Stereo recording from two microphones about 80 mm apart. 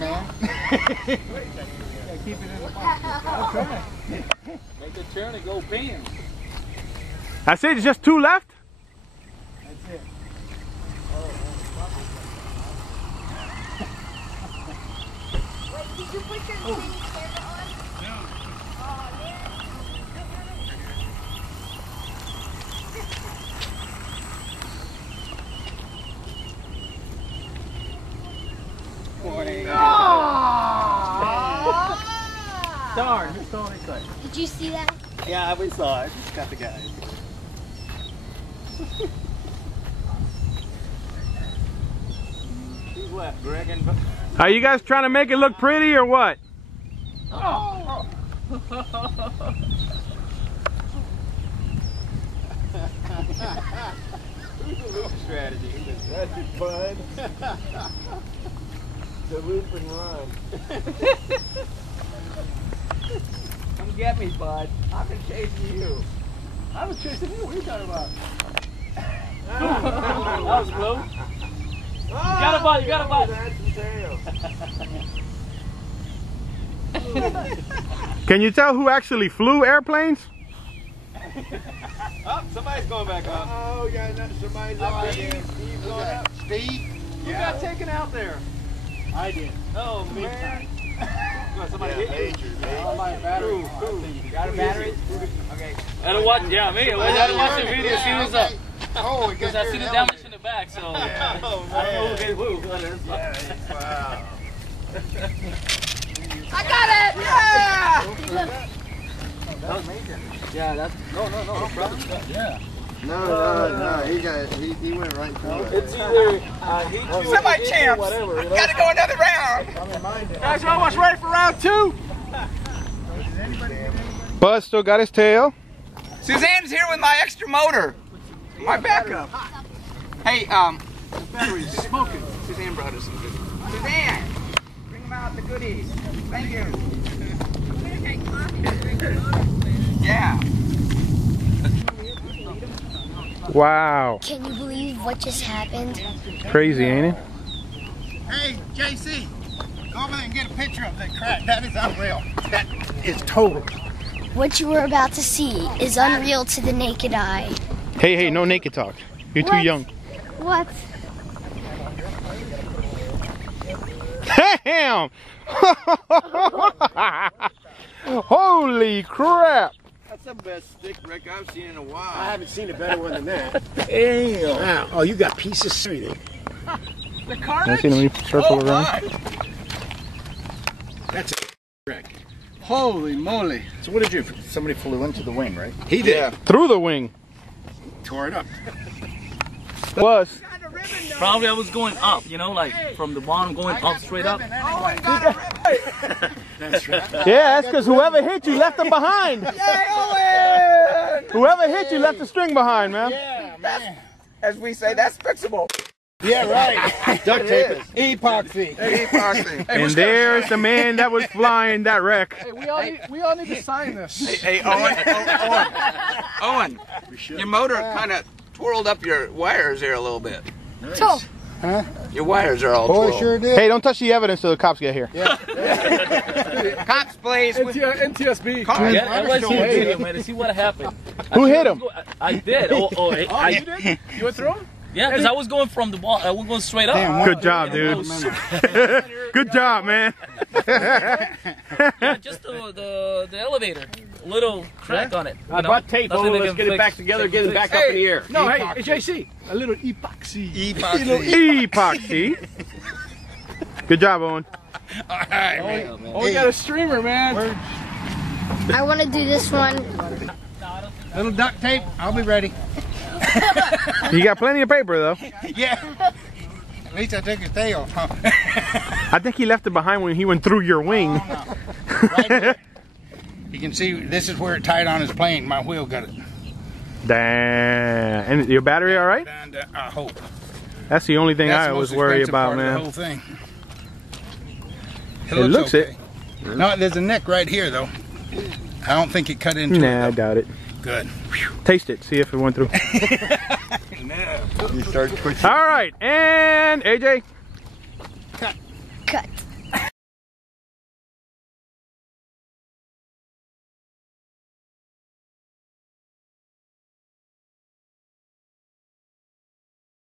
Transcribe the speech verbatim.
Keep it in the box. I'll try. Make the turn and go bam. That's it, there's just two left? That's it. Wait, did you put your oh. mini camera on? No. Oh, man. Oh. Darn, who's throwing this way? Did you see that? Yeah, we saw it. Just got the guy. He's left, Greg. Are you guys trying to make it look pretty or what? Oh! Who's the loop strategy? That's just fun. The loop and run. Come get me, bud. I've been chasing you. I was chasing you. What are you talking about? That was blue. Oh, you got a bud. You got a bud. Can you tell who actually flew airplanes? Oh, somebody's going back on. Oh, yeah, no, somebody's up oh, there. Steve, Steve going up. Steve? Who yeah. got taken out there? I did. Oh, man. Somebody yeah, hit you. Oh, my battery. Ooh, ooh. You got a battery? Okay. I don't watch, yeah, me. I don't watch the video. Yeah, see what's okay. up. Oh, because I see the damage in the back, so yeah. oh, I don't know who gave who. Yeah, wow. I got it! Yeah! That was major. Yeah, that's no, no, no. Oh, yeah. No, no, no. He got he he went right through it. It's either uh, he somebody champs. Whatever. You know? Got to go another round. Guys, we're almost ready for round two. Buzz still got his tail. Suzanne's here with my extra motor. My backup. Hey, um, the battery's smoking. Suzanne brought us some goodies. Suzanne, bring them out the goodies. Thank you. Yeah. Wow. Can you believe what just happened? Crazy, ain't it? Hey, J C, go over there and get a picture of that crack. That is unreal. That is total. What you were about to see is unreal to the naked eye. Hey, hey, no naked talk. You're what? Too young. What? Damn! Holy crap! That's the best stick wreck I've seen in a while. I haven't seen a better one than that. Damn! Wow. Oh, you got pieces of everything. The carnage? Can I see them circle oh, around? My. That's a wreck. Holy moly! So what did you? Somebody flew into the wing, right? He did. Yeah. Through the wing. Tore it up. Was. Probably I was going up, you know, like from the bottom going up straight up. That's right. Yeah, that's because whoever hit you left them behind. Whoever hit you left the string behind, man. Yeah, man. As we say, that's fixable. Yeah, right. Duct tape it. Epoxy. Epoxy. Hey, and there's the man that was flying that wreck. Hey, we all need, we all need to sign this. Hey, hey Owen, Owen, Owen, your motor kind of twirled up your wires here a little bit. Nice. So, huh? Your wires are all twirled. Sure did. Hey, don't touch the evidence till the cops get here. Yeah. Cops, please. N T S B. Call yeah, I was here video, man, to see what happened. Who hit him? I did. Oh, oh, oh I, you did? You went through him? Yeah, because I was going from the ball. I was going straight up. Damn, good job, dude. Good job, man. Yeah, just the, the the elevator. A little crack yeah. on it. I brought tape. Oh, let's get it back together, get it back hey, up in the air. No, epoxy. Hey, J C. A little epoxy. Epoxy. Epoxy. Good job, Owen. All right, oh, man. man. Oh, we got a streamer, man. I want to do this one. Little duct tape. I'll be ready. You got plenty of paper, though. Yeah. At least I took his tail. Huh? I think he left it behind when he went through your wing. Oh, no. Right. You can see this is where it tied on his plane. My wheel got it. Damn. And your battery all right? And, uh, I hope. That's the only thing That's I was worried about, man. The whole thing. It, it looks, looks okay. it. No, there's a neck right here, though. I don't think it cut into nah, it. Nah, I doubt it. Good. Whew. Taste it. See if it went through. No. You start twitching. All right, and A J. Cut. Cut.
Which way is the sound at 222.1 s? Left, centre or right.
Centre.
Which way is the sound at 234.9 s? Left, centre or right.
Centre.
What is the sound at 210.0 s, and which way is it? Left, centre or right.
Speech, centre.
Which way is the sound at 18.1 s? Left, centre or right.
Centre.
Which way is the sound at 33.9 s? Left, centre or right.
Centre.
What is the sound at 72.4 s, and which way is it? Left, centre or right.
A man's voice, centre.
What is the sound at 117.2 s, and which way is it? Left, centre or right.
Speech, centre.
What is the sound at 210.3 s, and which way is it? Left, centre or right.
Speech, centre.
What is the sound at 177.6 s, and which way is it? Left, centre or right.
Speech, centre.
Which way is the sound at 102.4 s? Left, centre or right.
Centre.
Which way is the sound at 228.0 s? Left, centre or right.
Left.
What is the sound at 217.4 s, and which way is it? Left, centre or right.
Speech, centre.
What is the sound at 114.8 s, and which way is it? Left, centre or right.
Speech, left.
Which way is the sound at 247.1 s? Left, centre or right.
Left.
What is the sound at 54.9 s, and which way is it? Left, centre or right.
Speech, centre.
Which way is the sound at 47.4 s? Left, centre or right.
Centre.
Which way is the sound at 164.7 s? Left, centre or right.
Centre.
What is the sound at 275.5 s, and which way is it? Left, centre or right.
Speech, centre.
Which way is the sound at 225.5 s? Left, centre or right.
Left.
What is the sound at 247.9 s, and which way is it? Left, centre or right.
Speech, left.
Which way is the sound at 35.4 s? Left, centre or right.
Centre.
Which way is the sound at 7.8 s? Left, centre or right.
Left.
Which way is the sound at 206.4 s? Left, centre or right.
Left.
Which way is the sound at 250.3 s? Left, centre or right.
Centre.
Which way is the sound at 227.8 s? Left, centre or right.
Left.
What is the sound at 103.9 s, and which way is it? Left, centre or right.
Speech, centre.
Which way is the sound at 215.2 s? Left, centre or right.
Left.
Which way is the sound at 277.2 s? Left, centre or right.
Centre.